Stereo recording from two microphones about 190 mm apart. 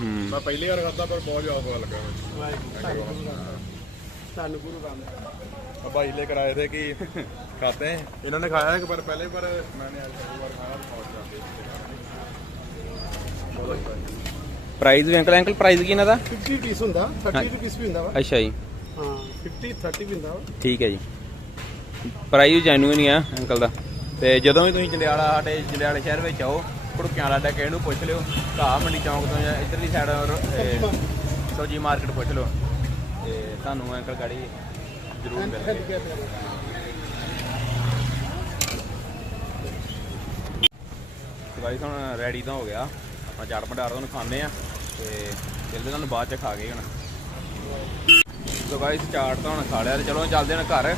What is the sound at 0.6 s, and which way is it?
Speech, 40° left (ahead or behind).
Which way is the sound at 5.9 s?
50° left (ahead or behind).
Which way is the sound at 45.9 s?
Centre (ahead or behind).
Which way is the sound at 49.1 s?
5° right (ahead or behind).